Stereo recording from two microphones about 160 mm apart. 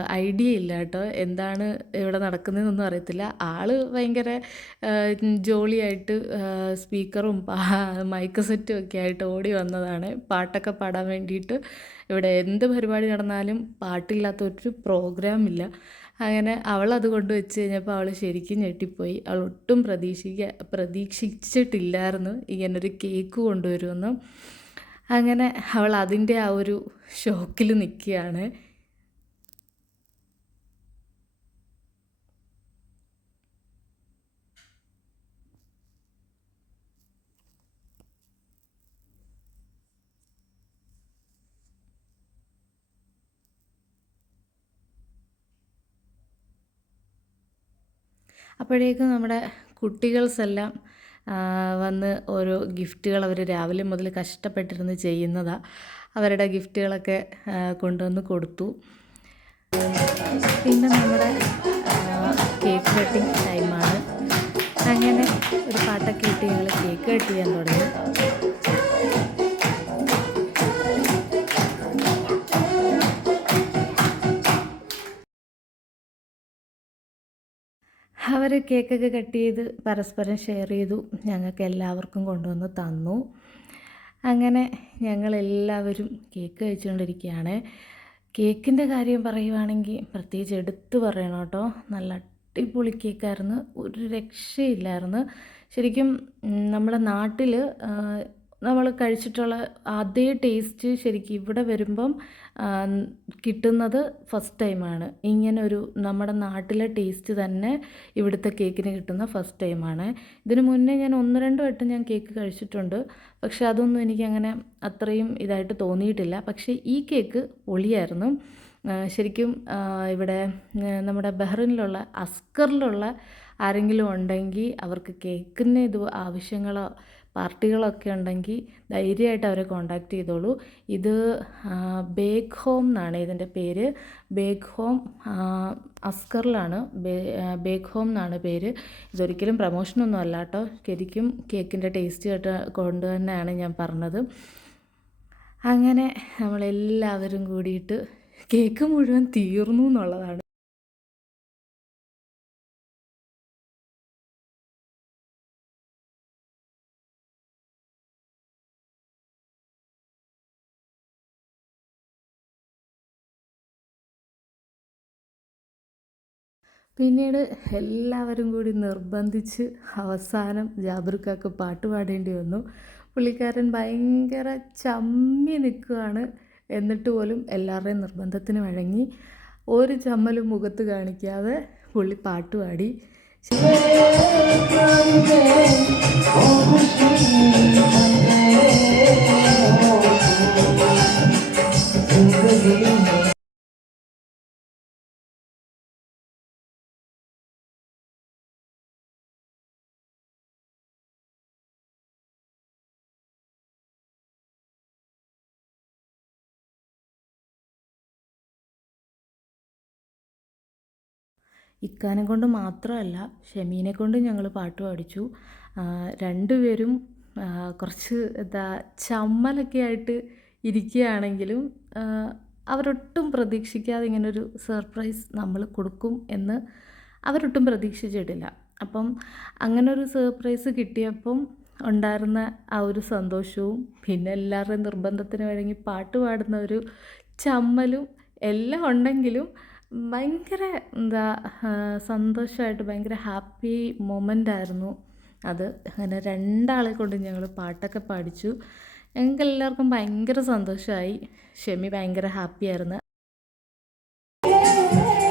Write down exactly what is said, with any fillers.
Idea ഇല്ല കേട്ടോ, എന്താണ് ഇവിടെ നടക്കുന്നതെന്നൊന്നും അറിയത്തില്ല. ആൾ ഭയങ്കര ജോളിയായിട്ട് സ്പീക്കറും മൈക്ക് സെറ്റും ഒക്കെ ആയിട്ട് ഓടി വന്നതാണ് പാട്ടൊക്കെ പാടാൻ വേണ്ടിയിട്ട്. ഇവിടെ എന്ത് പരിപാടി നടന്നാലും പാട്ടില്ലാത്ത ഒരു പ്രോഗ്രാം ഇല്ല. അങ്ങനെ അവളത് കൊണ്ട് വെച്ച് കഴിഞ്ഞപ്പോൾ അവൾ ശരിക്കും ഞെട്ടിപ്പോയി. അവൾ ഒട്ടും പ്രതീക്ഷിക്ക പ്രതീക്ഷിച്ചിട്ടില്ലായിരുന്നു ഇങ്ങനൊരു കേക്ക് കൊണ്ടുവരുമെന്ന്. അങ്ങനെ അവൾ അതിൻ്റെ ആ ഒരു ഷോക്കിൽ നിൽക്കുകയാണ്. അപ്പോഴേക്കും നമ്മുടെ കുട്ടികൾസെല്ലാം വന്ന് ഓരോ ഗിഫ്റ്റുകൾ അവർ രാവിലെ മുതൽ കഷ്ടപ്പെട്ടിരുന്ന് ചെയ്യുന്നതാണ്. അവരുടെ ഗിഫ്റ്റുകളൊക്കെ കൊണ്ടുവന്ന് കൊടുത്തു. പിന്നെ നമ്മുടെ കേക്ക് കട്ടിങ് ടൈമാണ്. അങ്ങനെ ഒരു പാട്ടൊക്കെ ഇട്ട് ഞങ്ങൾ കേക്ക് കട്ട് ചെയ്യാൻ തുടങ്ങി. അവർ കേക്കൊക്കെ കട്ട് ചെയ്ത് പരസ്പരം ഷെയർ ചെയ്തു, ഞങ്ങൾക്ക് എല്ലാവർക്കും കൊണ്ടുവന്ന് തന്നു. അങ്ങനെ ഞങ്ങളെല്ലാവരും കേക്ക് കഴിച്ചുകൊണ്ടിരിക്കുകയാണ്. കേക്കിൻ്റെ കാര്യം പറയുവാണെങ്കിൽ പ്രത്യേകിച്ച് എടുത്തു പറയണം കേട്ടോ, നല്ല അടിപൊളി കേക്കായിരുന്നു, ഒരു രക്ഷയില്ലായിരുന്നു. ശരിക്കും നമ്മുടെ നാട്ടിൽ നമ്മൾ കഴിച്ചിട്ടുള്ള അതേ ടേസ്റ്റ് ശരിക്കും ഇവിടെ വരുമ്പം കിട്ടുന്നത് ഫസ്റ്റ് ടൈമാണ്. ഇങ്ങനൊരു നമ്മുടെ നാട്ടിലെ ടേസ്റ്റ് തന്നെ ഇവിടുത്തെ കേക്കിന് കിട്ടുന്ന ഫസ്റ്റ് ടൈമാണ്. ഇതിന് മുന്നേ ഞാൻ ഒന്ന് രണ്ട് വട്ടം ഞാൻ കേക്ക് കഴിച്ചിട്ടുണ്ട്, പക്ഷെ അതൊന്നും എനിക്കങ്ങനെ അത്രയും ഇതായിട്ട് തോന്നിയിട്ടില്ല. പക്ഷേ ഈ കേക്ക് പൊളിയായിരുന്നു ശരിക്കും. ഇവിടെ നമ്മുടെ ബഹ്റിനിലുള്ള അസ്കറിലുള്ള ആരെങ്കിലും ഉണ്ടെങ്കിൽ അവർക്ക് കേക്കിന് ഇത് ആവശ്യങ്ങളോ പാർട്ടികളൊക്കെ ഉണ്ടെങ്കിൽ ധൈര്യമായിട്ട് അവരെ കോൺടാക്റ്റ് ചെയ്തോളൂ. ഇത് ബേക്ക് ഹോം എന്നാണ് ഇതിൻ്റെ പേര്. ബേക്ക് ഹോം അസ്കറിലാണ്, ബേക്ക് ഹോം എന്നാണ് പേര്. ഇതൊരിക്കലും പ്രമോഷനൊന്നും അല്ല കേട്ടോ, ശരിക്കും കേക്കിൻ്റെ ടേസ്റ്റ് കേട്ട് കൊണ്ട് തന്നെയാണ് ഞാൻ പറഞ്ഞത്. അങ്ങനെ നമ്മളെല്ലാവരും കൂടിയിട്ട് കേക്ക് മുഴുവൻ തീർന്നു എന്നുള്ളതാണ്. പിന്നീട് എല്ലാവരും കൂടി നിർബന്ധിച്ച് അവസാനം ജാബിർക്കാക്ക് പാട്ട് പാടേണ്ടി വന്നു. പുള്ളിക്കാരൻ ഭയങ്കര ചമ്മി നിൽക്കുകയാണ്, എന്നിട്ട് പോലും എല്ലാവരുടെയും നിർബന്ധത്തിന് വഴങ്ങി ഒരു ചമ്മലും മുഖത്ത് കാണിക്കാതെ പുള്ളി പാട്ട് പാടി. ഇക്കാനെ കൊണ്ട് മാത്രമല്ല ഷമീനെ കൊണ്ട് ഞങ്ങൾ പാട്ട് പാടിച്ചു. രണ്ടുപേരും കുറച്ച് എന്താ ചമ്മലൊക്കെ ആയിട്ട് ഇരിക്കുകയാണെങ്കിലും അവരൊട്ടും പ്രതീക്ഷിക്കാതെ ഇങ്ങനൊരു സർപ്രൈസ് നമ്മൾ കൊടുക്കും എന്ന് അവരൊട്ടും പ്രതീക്ഷിച്ചിട്ടില്ല. അപ്പം അങ്ങനൊരു സർപ്രൈസ് കിട്ടിയപ്പം ഉണ്ടായിരുന്ന ആ ഒരു സന്തോഷവും പിന്നെ എല്ലാവരുടെയും നിർബന്ധത്തിന് വഴങ്ങി പാട്ട് പാടുന്ന ഒരു ചമ്മലും എല്ലാം ഉണ്ടെങ്കിലും ഭയങ്കര എന്താ സന്തോഷമായിട്ട് ഭയങ്കര ഹാപ്പി മൊമെൻ്റായിരുന്നു അത്. അങ്ങനെ രണ്ടാളെ കൊണ്ട് ഞങ്ങൾ പാട്ടൊക്കെ പാടിച്ചു. ഞങ്ങൾക്ക് എല്ലാവർക്കും ഭയങ്കര സന്തോഷമായി. ഷെമി ഭയങ്കര ഹാപ്പിയായിരുന്നു.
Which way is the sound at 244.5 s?
25° right (ahead or behind).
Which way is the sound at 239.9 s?
20° right (ahead or behind).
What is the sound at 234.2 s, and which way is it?
Speech, 5° right (ahead or behind).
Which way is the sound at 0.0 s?
5° right (ahead or behind).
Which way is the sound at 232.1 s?
5° right (ahead or behind).